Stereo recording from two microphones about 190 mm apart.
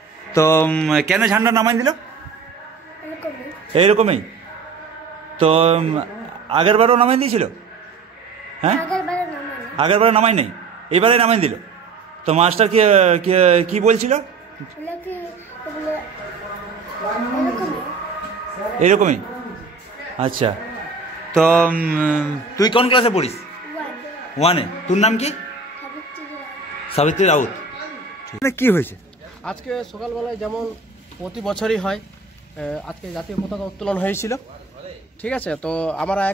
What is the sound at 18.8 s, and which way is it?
A man's voice, 40° right (ahead or behind).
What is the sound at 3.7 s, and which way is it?
A man's voice, 35° right (ahead or behind).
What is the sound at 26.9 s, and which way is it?
A man's voice, 35° left (ahead or behind).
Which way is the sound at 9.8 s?
30° right (ahead or behind).